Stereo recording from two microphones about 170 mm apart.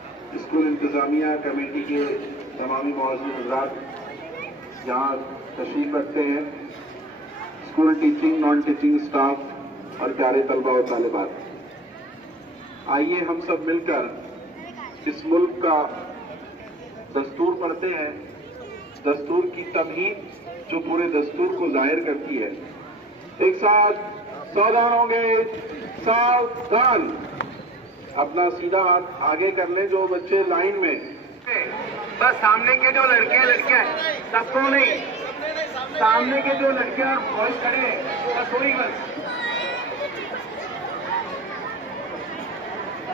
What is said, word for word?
School इंतजामिया committee के तमामी मौजूद हज़रात यहाँ तशरीफ रखते हैं, school teaching non teaching staff और प्यारे तलबा और तालिबात, आइए हम सब मिलकर इस मुल्क का दस्तूर पढ़ते हैं। दस्तूर की तमहीद जो पूरे दस्तूर को जाहिर करती है। एक साथ सावधान होंगे, सावधान। अपना सीधा हाथ आगे कर लें जो बच्चे लाइन में, बस सामने के जो लड़के लड़कियां सबको नहीं, सामने के जो लड़के और बॉयज खड़े हैं बस वही बस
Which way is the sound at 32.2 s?
15° left (ahead or behind).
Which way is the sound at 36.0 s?
10° right (ahead or behind).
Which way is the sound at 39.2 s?
90° left.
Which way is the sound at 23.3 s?
40° right (ahead or behind).